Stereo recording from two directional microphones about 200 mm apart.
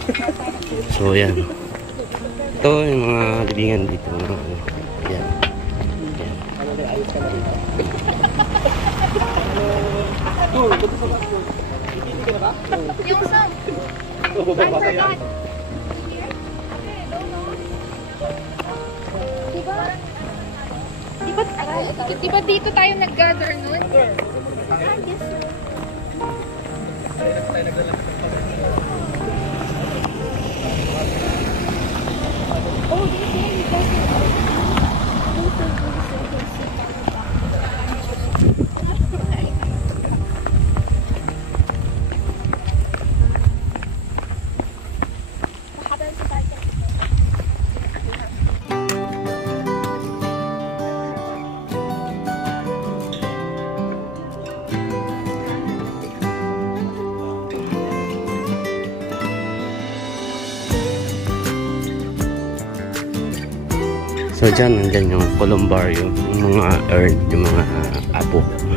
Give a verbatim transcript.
So yan. Ito yung mga libingan dito. Yan. Yan. Yung sam. Diba? Diba, diba dito tayo nag-gather nun? Ah, yes. Oh, this is you guys So dyan, nandyan yung columbarium, yung mga urn, yung mga uh, apo.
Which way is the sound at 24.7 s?
50° left (ahead or behind).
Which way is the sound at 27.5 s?
50° left (ahead or behind).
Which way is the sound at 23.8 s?
50° left (ahead or behind).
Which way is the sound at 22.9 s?
60° left (ahead or behind).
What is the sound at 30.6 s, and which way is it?
Vehicle, 50° left (ahead or behind).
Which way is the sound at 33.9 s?
40° left (ahead or behind).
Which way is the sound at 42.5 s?
50° left (ahead or behind).